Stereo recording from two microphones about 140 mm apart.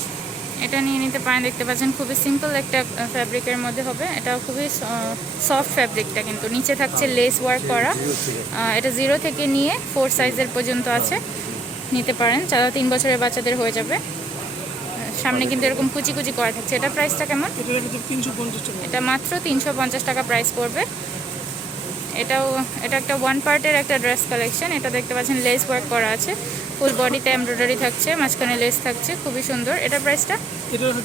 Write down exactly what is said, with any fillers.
এটা নিয়ে নিতে পারেন। দেখতে পাচ্ছেন খুবই সিম্পল একটা ফ্যাব্রিকের মধ্যে হবে, এটাও খুবই সফট ফ্যাব্রিকটা, কিন্তু নিচে থাকছে লেস ওয়ার্ক করা। এটা জিরো থেকে নিয়ে ফোর সাইজের পর্যন্ত আছে, নিতে পারেন। চার তিন বছরের বাচ্চাদের হয়ে যাবে। সামনে কিন্তু এরকম কুচি কুচি করা থাকছে। এটা প্রাইসটা কেমন? এটা মাত্র তিনশো পঞ্চাশ টাকা প্রাইস পড়বে। এটাও এটা একটা ওয়ান পার্টের একটা ড্রেস কালেকশন। এটা দেখতে পাচ্ছেন লেস ওয়ার্ক করা আছে, ফুল বডিতে এমব্রয়ডারি থাকছে, মাঝখানে লেস থাকছে, খুবই সুন্দর। এটার প্রাইসটা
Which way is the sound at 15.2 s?
5° left (ahead or behind).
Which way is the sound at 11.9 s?
35° left (ahead or behind).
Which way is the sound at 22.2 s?
5° left (ahead or behind).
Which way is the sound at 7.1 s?
10° left (ahead or behind).